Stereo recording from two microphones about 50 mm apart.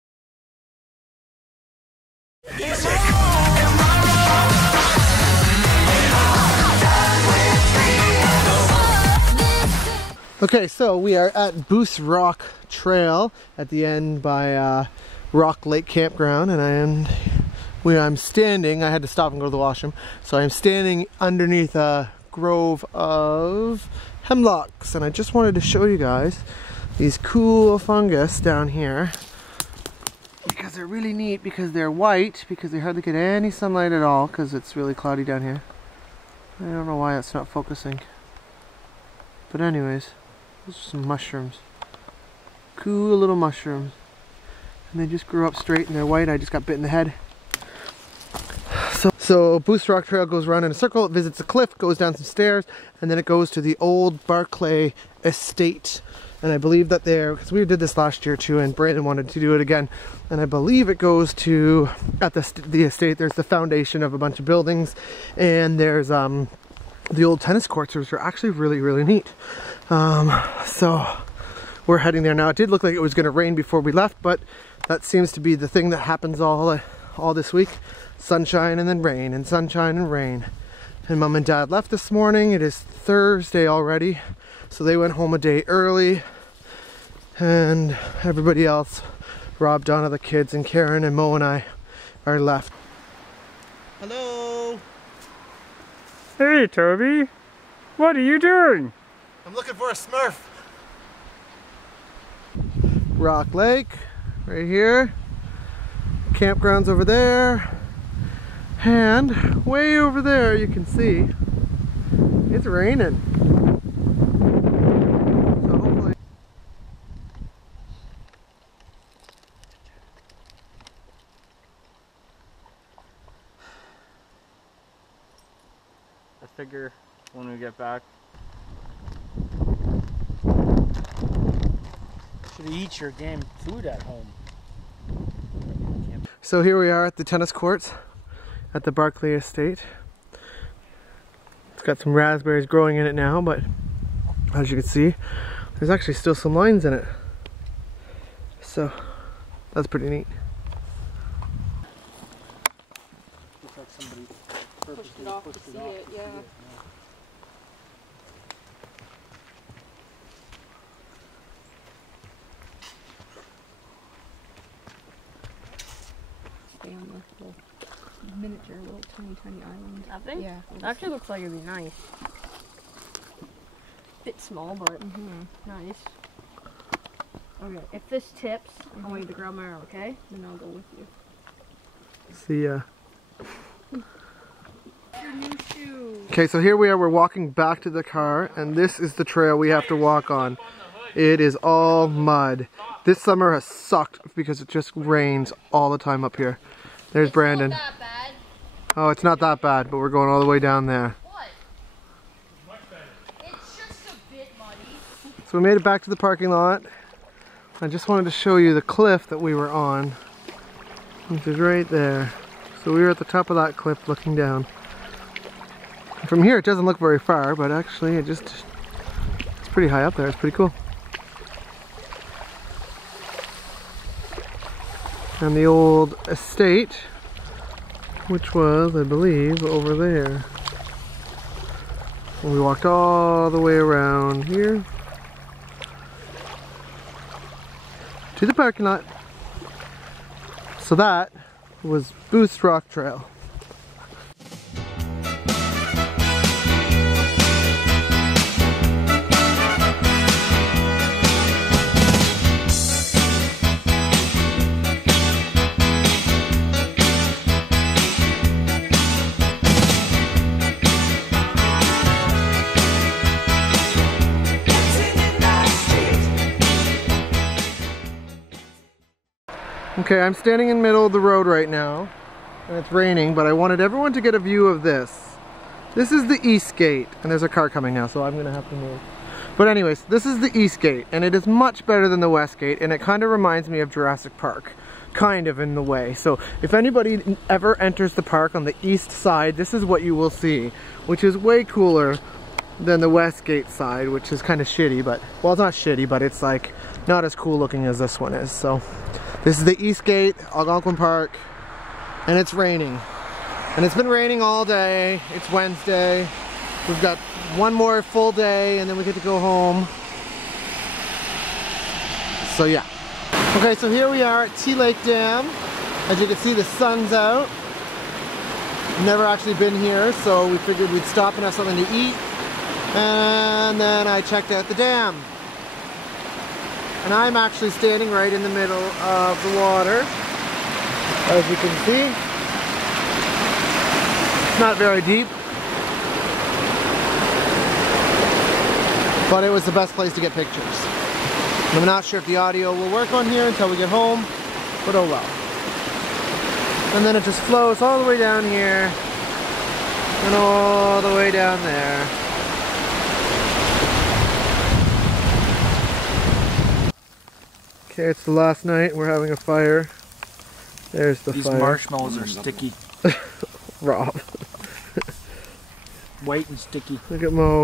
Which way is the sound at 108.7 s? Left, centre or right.
Left.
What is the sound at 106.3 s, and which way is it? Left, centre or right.
Speech, left.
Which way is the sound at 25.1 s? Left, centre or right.
Left.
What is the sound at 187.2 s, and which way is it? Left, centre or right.
Speech, centre.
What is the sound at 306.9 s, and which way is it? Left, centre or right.
Speech, right.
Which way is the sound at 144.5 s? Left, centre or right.
Left.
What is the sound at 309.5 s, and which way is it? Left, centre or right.
Speech, left.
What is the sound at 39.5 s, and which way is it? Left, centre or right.
Speech, centre.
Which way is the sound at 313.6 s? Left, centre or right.
Left.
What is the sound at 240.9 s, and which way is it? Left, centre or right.
Speech, left.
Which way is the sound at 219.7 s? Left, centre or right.
Centre.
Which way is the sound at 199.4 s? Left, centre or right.
Centre.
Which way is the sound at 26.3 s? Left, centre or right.
Left.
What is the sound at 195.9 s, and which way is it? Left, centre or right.
Speech, centre.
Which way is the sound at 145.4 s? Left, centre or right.
Centre.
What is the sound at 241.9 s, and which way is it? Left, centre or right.
Speech, left.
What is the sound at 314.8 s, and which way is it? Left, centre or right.
Speech, left.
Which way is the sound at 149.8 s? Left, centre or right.
Centre.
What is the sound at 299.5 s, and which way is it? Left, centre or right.
Speech, left.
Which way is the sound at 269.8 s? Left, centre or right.
Centre.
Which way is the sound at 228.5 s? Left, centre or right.
Centre.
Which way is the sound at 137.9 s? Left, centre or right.
Left.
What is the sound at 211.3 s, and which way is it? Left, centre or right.
Speech, centre.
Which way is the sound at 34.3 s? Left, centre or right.
Centre.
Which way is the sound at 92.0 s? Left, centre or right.
Left.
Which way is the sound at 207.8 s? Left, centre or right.
Left.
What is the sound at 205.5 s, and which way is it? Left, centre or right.
Speech, left.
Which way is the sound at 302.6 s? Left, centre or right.
Left.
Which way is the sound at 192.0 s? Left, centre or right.
Centre.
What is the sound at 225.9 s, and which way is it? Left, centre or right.
Speech, left.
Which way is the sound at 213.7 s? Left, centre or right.
Centre.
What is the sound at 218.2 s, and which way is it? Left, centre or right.
Speech, centre.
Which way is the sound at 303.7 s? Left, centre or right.
Left.